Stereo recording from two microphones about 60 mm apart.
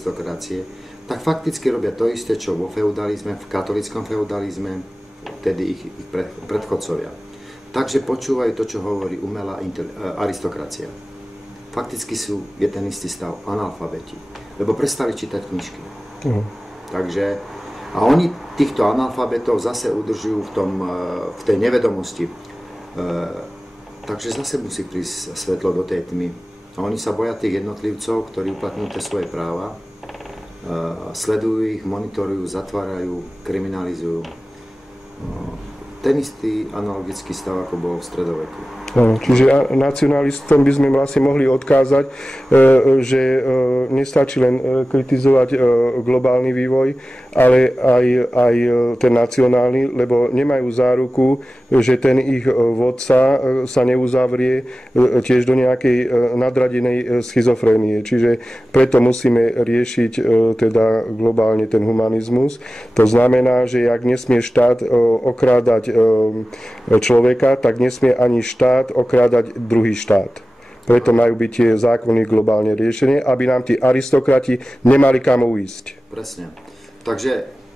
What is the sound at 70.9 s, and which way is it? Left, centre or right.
Speech, left.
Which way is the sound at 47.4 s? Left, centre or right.
Left.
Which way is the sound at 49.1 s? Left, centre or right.
Left.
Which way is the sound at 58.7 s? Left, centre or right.
Centre.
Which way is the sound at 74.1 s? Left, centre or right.
Left.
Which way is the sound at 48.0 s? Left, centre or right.
Centre.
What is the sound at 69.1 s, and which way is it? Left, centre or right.
Speech, left.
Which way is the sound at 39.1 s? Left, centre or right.
Centre.